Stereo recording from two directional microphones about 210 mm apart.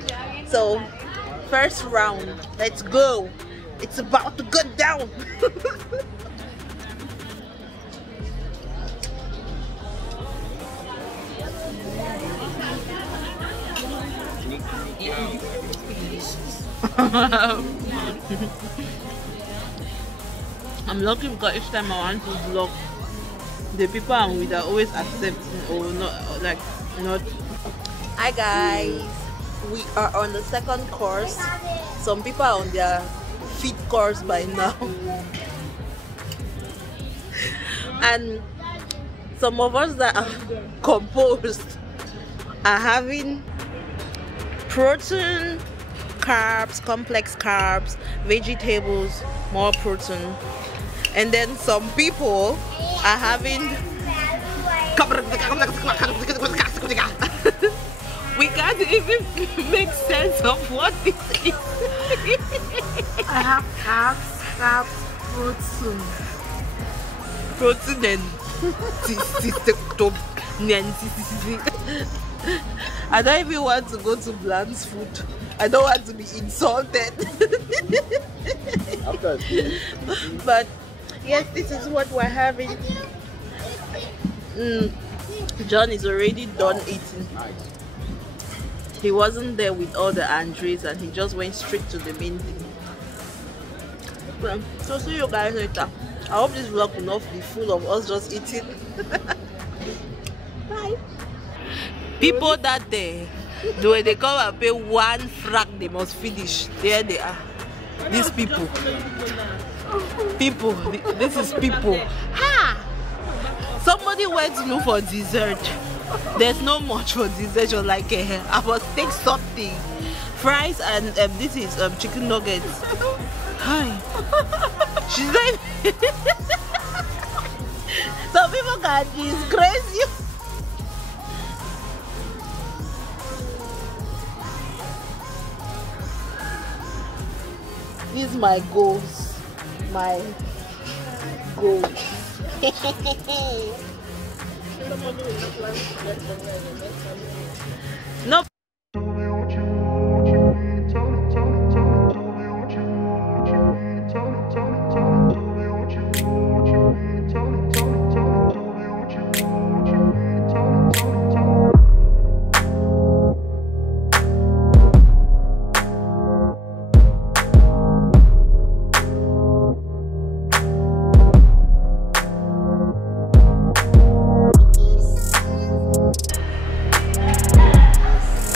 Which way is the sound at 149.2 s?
Centre (ahead or behind).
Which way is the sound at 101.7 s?
Centre (ahead or behind).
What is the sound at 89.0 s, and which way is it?
Speech, 5° left (ahead or behind).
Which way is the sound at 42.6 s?
Centre (ahead or behind).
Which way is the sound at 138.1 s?
20° right (ahead or behind).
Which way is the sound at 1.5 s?
5° left (ahead or behind).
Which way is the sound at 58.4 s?
Centre (ahead or behind).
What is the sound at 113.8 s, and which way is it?
Speech, 5° left (ahead or behind).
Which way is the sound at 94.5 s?
Centre (ahead or behind).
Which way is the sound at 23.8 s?
Centre (ahead or behind).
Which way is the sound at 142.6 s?
20° right (ahead or behind).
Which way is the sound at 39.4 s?
5° left (ahead or behind).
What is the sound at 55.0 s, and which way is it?
Music, centre (ahead or behind).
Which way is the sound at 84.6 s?
Centre (ahead or behind).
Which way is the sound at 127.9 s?
5° right (ahead or behind).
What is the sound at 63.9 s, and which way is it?
Speech, 5° left (ahead or behind).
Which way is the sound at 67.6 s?
Centre (ahead or behind).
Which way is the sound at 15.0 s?
60° left (ahead or behind).